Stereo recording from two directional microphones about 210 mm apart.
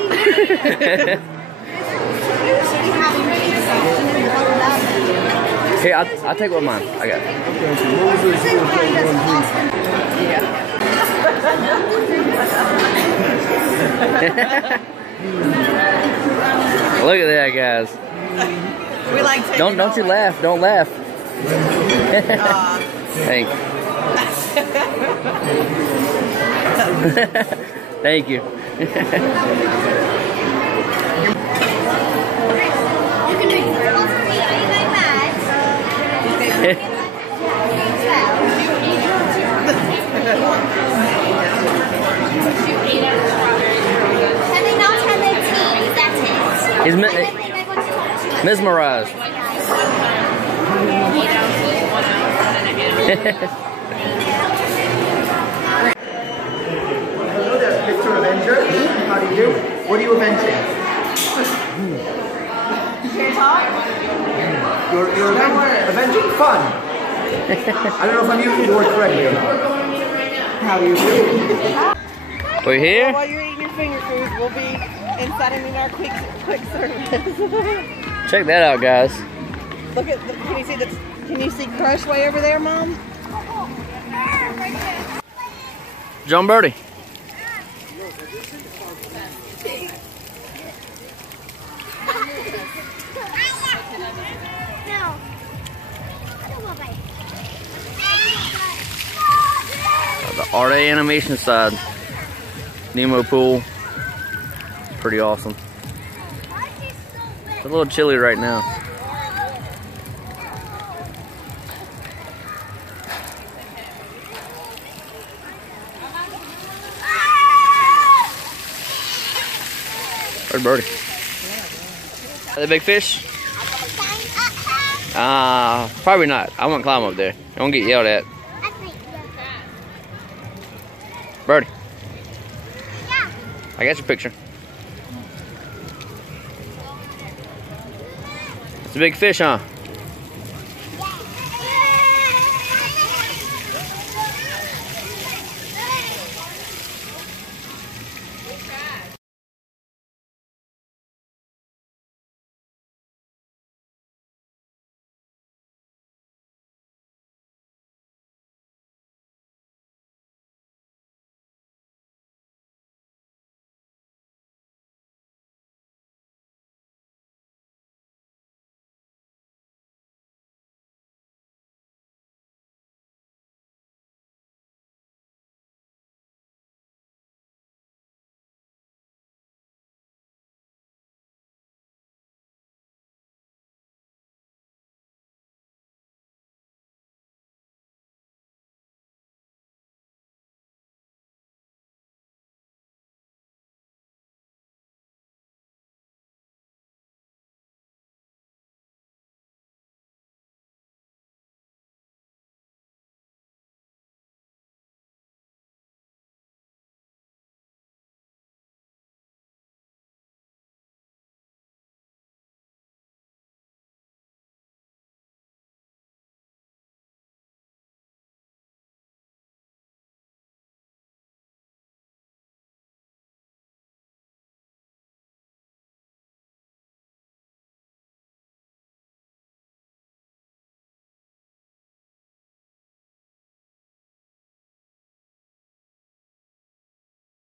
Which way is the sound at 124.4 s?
Centre (ahead or behind).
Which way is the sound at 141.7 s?
40° right (ahead or behind).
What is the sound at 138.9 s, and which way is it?
Speech, centre (ahead or behind).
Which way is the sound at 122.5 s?
5° right (ahead or behind).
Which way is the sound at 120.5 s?
5° right (ahead or behind).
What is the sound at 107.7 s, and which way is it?
Speech, 5° right (ahead or behind).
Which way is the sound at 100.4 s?
5° right (ahead or behind).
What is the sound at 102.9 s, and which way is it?
Speech, 15° right (ahead or behind).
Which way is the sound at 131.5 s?
5° right (ahead or behind).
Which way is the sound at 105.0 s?
10° right (ahead or behind).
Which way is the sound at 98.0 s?
30° left (ahead or behind).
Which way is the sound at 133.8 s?
5° right (ahead or behind).